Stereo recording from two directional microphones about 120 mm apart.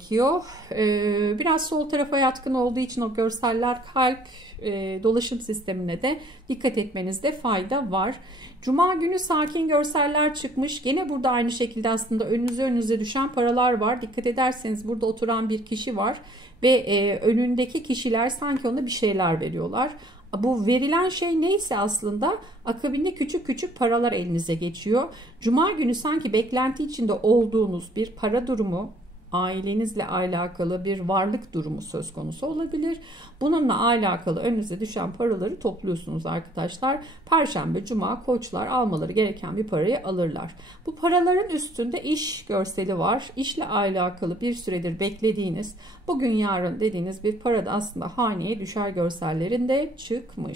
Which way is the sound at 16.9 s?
40° right (ahead or behind).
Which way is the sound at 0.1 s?
30° right (ahead or behind).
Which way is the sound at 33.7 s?
40° right (ahead or behind).